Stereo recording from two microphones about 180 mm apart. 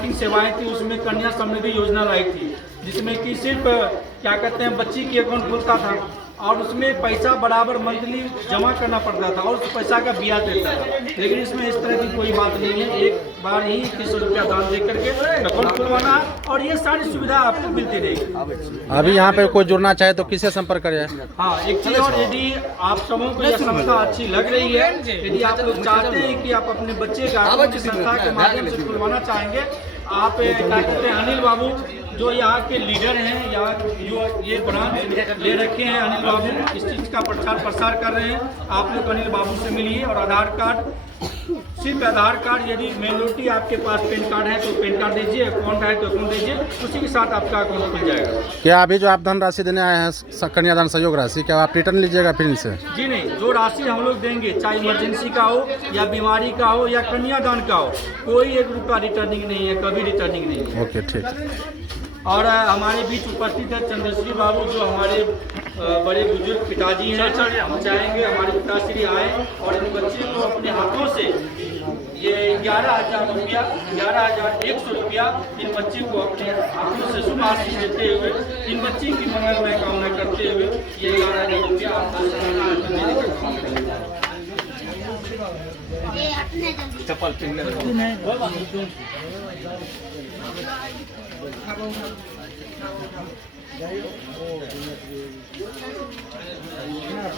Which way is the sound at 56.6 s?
15° right (ahead or behind).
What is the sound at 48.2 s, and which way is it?
Speech, 20° right (ahead or behind).